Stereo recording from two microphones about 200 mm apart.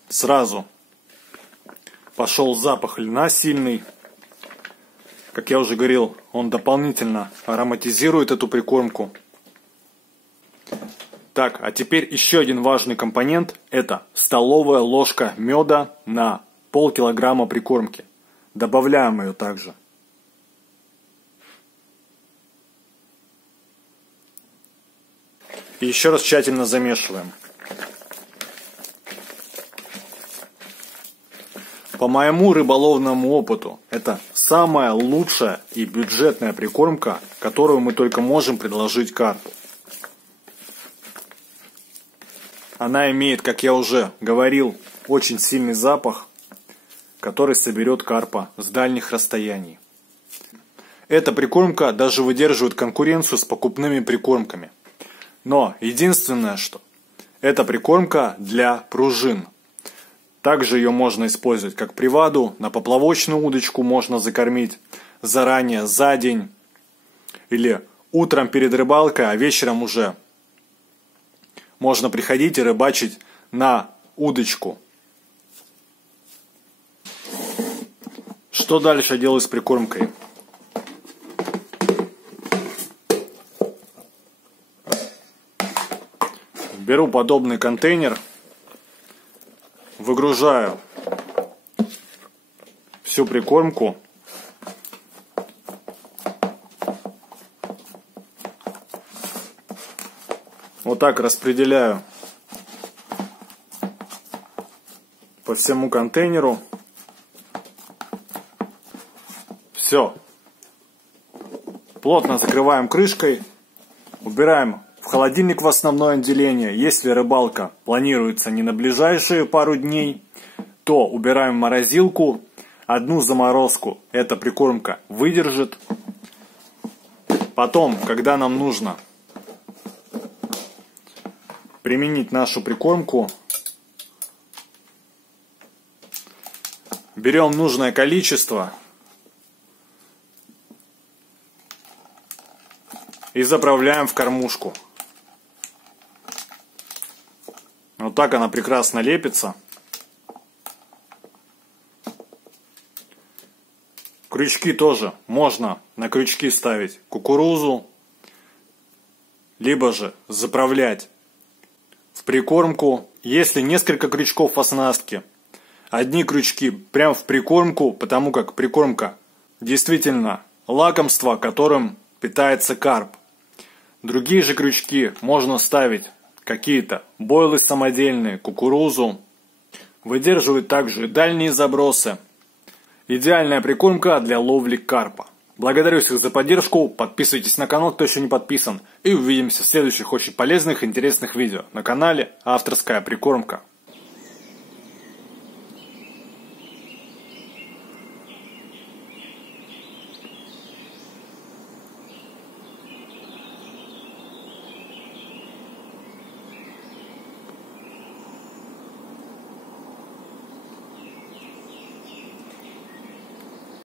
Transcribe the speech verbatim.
Сразу пошел запах льна сильный. Как я уже говорил, он дополнительно ароматизирует эту прикормку. Так, а теперь еще один важный компонент. Это столовая ложка меда на полкилограмма прикормки. Добавляем ее также. И еще раз тщательно замешиваем. По моему рыболовному опыту, это самая лучшая и бюджетная прикормка, которую мы только можем предложить карпу. Она имеет, как я уже говорил, очень сильный запах, который соберет карпа с дальних расстояний. Эта прикормка даже выдерживает конкуренцию с покупными прикормками. Но единственное, что это прикормка для пружин. Также ее можно использовать как приваду, на поплавочную удочку можно закормить заранее, за день. Или утром перед рыбалкой, а вечером уже можно приходить и рыбачить на удочку. Что дальше я делаю с прикормкой? Беру подобный контейнер. Выгружаю всю прикормку. Вот так распределяю по всему контейнеру. Все. Плотно закрываем крышкой. Убираем в холодильник в основное отделение. Если рыбалка планируется не на ближайшие пару дней, то убираем в морозилку. Одну заморозку эта прикормка выдержит. Потом, когда нам нужно применить нашу прикормку, берем нужное количество и заправляем в кормушку. Вот так она прекрасно лепится. Крючки тоже можно на крючки ставить кукурузу, либо же заправлять в прикормку. Если несколько крючков в оснастке, одни крючки прям в прикормку, потому как прикормка действительно лакомство, которым питается карп. Другие же крючки можно ставить какие-то бойлы самодельные, кукурузу. Выдерживает также дальние забросы. Идеальная прикормка для ловли карпа. Благодарю всех за поддержку. Подписывайтесь на канал, кто еще не подписан. И увидимся в следующих очень полезных и интересных видео на канале Авторская прикормка.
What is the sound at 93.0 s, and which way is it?
Speech, 10° right (ahead or behind).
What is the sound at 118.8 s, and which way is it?
Speech, 10° left (ahead or behind).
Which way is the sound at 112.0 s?
5° left (ahead or behind).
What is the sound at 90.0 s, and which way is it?
Speech, centre (ahead or behind).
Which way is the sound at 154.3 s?
10° right (ahead or behind).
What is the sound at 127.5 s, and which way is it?
Speech, 5° left (ahead or behind).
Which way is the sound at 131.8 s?
15° left (ahead or behind).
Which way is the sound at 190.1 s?
10° left (ahead or behind).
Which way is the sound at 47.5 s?
10° right (ahead or behind).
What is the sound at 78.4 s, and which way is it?
Speech, 5° left (ahead or behind).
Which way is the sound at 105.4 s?
15° right (ahead or behind).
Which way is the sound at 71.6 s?
Centre (ahead or behind).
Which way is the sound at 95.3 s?
Centre (ahead or behind).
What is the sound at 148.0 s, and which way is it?
Speech, 5° right (ahead or behind).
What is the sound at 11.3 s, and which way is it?
Speech, 5° left (ahead or behind).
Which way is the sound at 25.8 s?
Centre (ahead or behind).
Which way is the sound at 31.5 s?
5° right (ahead or behind).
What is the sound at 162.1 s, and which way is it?
Speech, centre (ahead or behind).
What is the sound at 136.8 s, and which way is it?
Speech, centre (ahead or behind).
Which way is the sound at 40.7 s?
5° right (ahead or behind).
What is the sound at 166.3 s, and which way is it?
Speech, 5° left (ahead or behind).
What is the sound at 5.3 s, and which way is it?
Speech, 10° right (ahead or behind).